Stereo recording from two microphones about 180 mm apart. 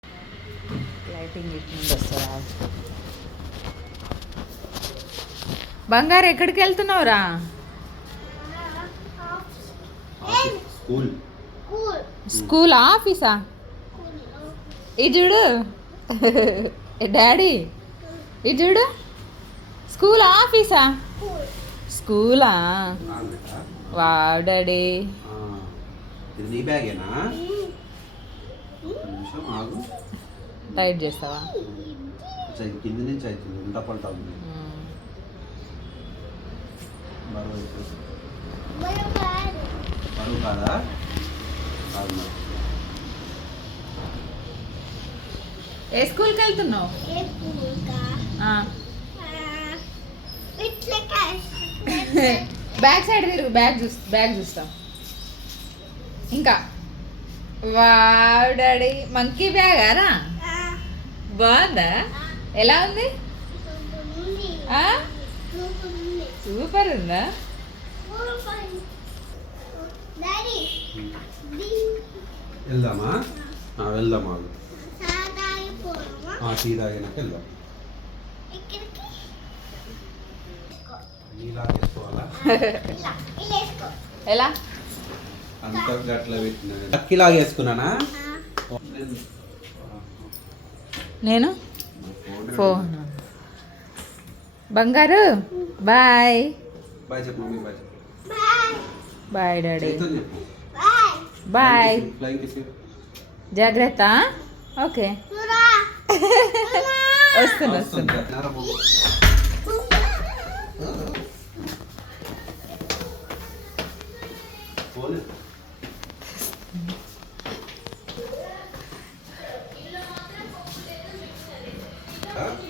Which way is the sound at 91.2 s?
15° right (ahead or behind).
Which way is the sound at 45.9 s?
90° right.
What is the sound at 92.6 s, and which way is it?
A woman's voice, 5° right (ahead or behind).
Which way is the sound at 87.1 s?
35° right (ahead or behind).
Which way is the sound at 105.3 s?
Centre (ahead or behind).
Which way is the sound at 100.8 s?
Centre (ahead or behind).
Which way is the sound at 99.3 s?
15° right (ahead or behind).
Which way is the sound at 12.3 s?
25° right (ahead or behind).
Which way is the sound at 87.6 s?
25° right (ahead or behind).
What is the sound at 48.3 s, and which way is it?
Speech, 90° right.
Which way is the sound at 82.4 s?
10° right (ahead or behind).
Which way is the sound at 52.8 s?
50° right (ahead or behind).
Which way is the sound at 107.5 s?
10° right (ahead or behind).